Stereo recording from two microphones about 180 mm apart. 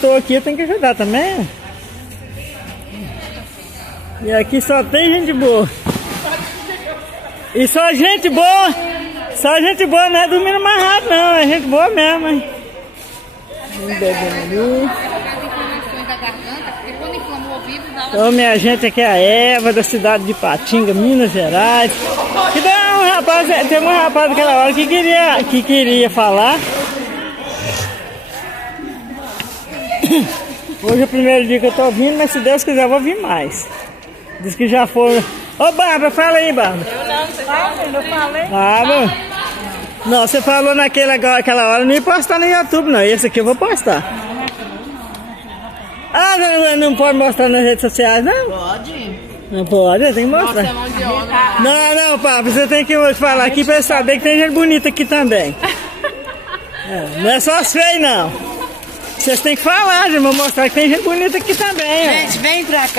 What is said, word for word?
Tô aqui, eu tenho que ajudar também. E aqui só tem gente boa. E só gente boa. Só gente boa, não é dormindo mais rápido não. É gente boa mesmo, hein? Então, minha gente, aqui é a Eva, da cidade de Patinga, Minas Gerais. Que tem um rapaz, tem um rapaz daquela hora que queria, que queria falar. Hoje é o primeiro dia que eu tô vindo, mas se Deus quiser eu vou vir mais. Diz que já foram. Ô Bárbara, fala aí, Bárbara. Eu não, você fala, eu falei. Bárbara. Não, você falou naquela aquela hora, não ia postar no YouTube não. Esse aqui eu vou postar. Ah, não, não pode mostrar nas redes sociais, não? Pode. Não pode, tem que mostrar. Não, não, papo, você tem que falar aqui pra saber que tem gente bonita aqui também. É, não é só as feias, não. Vocês têm que falar, gente. Vou mostrar que tem gente bonita aqui também. Gente, ó. Vem pra cá.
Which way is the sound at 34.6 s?
5° left (ahead or behind).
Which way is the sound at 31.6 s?
20° left (ahead or behind).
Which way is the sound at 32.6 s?
5° left (ahead or behind).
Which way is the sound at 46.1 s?
20° left (ahead or behind).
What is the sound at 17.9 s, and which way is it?
Speech, 10° left (ahead or behind).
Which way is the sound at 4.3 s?
20° left (ahead or behind).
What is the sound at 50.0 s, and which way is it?
A man's voice, 15° left (ahead or behind).